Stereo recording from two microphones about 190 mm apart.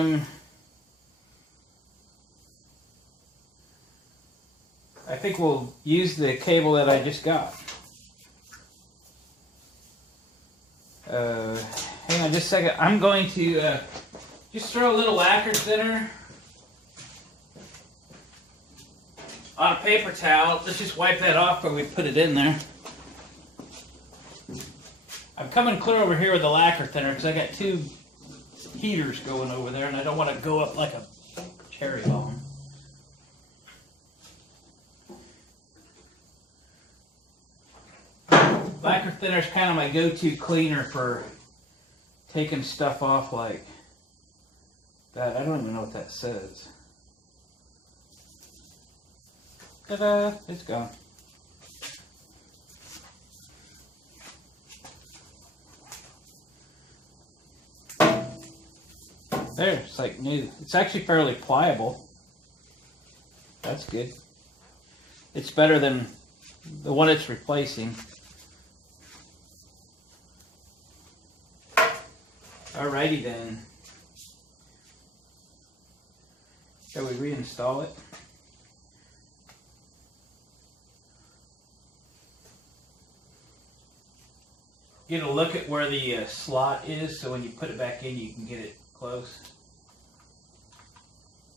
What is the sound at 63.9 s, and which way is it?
Speech, 25° left (ahead or behind).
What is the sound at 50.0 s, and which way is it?
Speech, 30° left (ahead or behind).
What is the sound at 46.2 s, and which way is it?
Speech, 30° left (ahead or behind).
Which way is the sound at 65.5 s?
25° left (ahead or behind).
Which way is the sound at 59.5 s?
25° left (ahead or behind).